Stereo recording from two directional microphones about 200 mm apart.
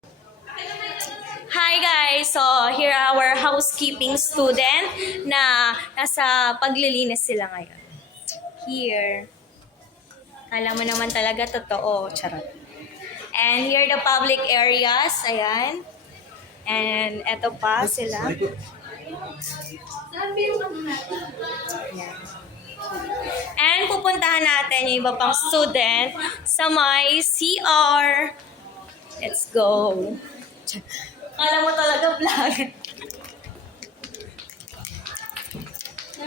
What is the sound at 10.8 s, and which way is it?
A woman's voice, 15° left (ahead or behind).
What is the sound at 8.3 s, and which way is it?
Music, 10° left (ahead or behind).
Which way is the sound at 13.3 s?
10° left (ahead or behind).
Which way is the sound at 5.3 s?
Centre (ahead or behind).